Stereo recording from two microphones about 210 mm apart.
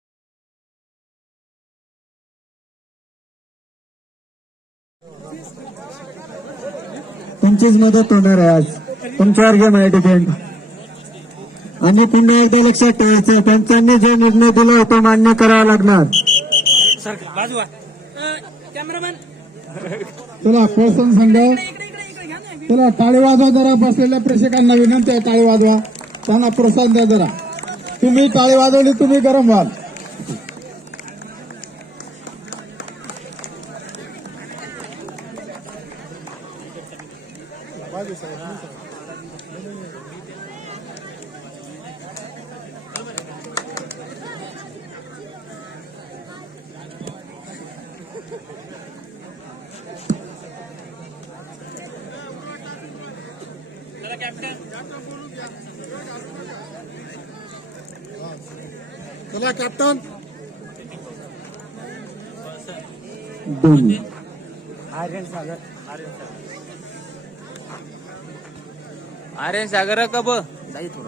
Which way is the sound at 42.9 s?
15° left (ahead or behind).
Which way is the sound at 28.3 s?
20° right (ahead or behind).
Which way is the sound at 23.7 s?
45° right (ahead or behind).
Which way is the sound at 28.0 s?
35° right (ahead or behind).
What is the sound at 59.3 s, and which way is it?
A man's voice, 50° left (ahead or behind).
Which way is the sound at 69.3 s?
5° left (ahead or behind).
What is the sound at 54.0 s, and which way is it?
Vehicle, 45° right (ahead or behind).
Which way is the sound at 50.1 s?
35° right (ahead or behind).